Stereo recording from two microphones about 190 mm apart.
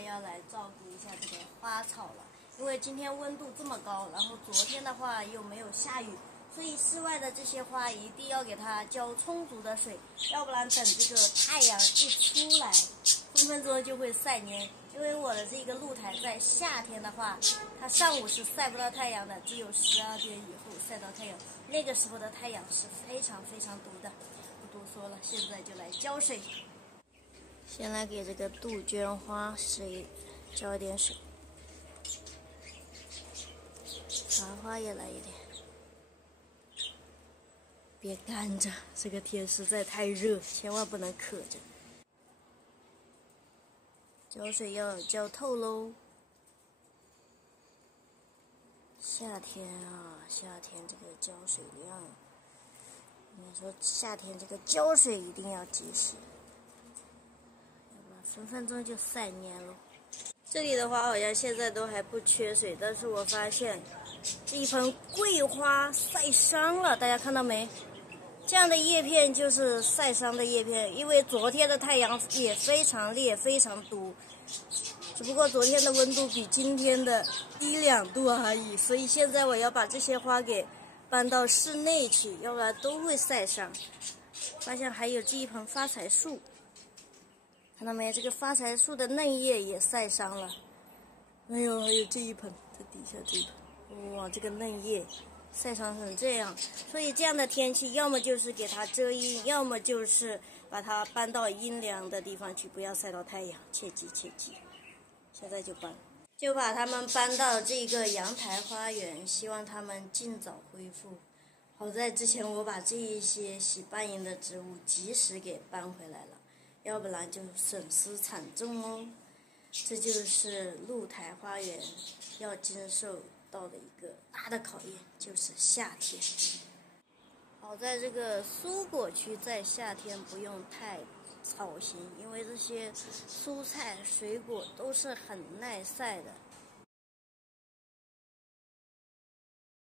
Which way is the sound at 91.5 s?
15° left (ahead or behind).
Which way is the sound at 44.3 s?
10° left (ahead or behind).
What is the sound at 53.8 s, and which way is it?
A woman's voice, 15° left (ahead or behind).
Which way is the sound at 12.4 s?
25° left (ahead or behind).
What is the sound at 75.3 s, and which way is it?
Speech, 15° left (ahead or behind).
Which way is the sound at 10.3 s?
10° right (ahead or behind).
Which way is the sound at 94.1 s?
10° left (ahead or behind).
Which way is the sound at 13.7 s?
10° right (ahead or behind).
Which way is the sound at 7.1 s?
10° right (ahead or behind).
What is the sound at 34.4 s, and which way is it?
A woman's voice, centre (ahead or behind).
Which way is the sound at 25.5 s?
5° right (ahead or behind).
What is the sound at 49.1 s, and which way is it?
A woman's voice, 10° left (ahead or behind).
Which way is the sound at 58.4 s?
10° left (ahead or behind).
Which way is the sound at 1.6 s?
5° right (ahead or behind).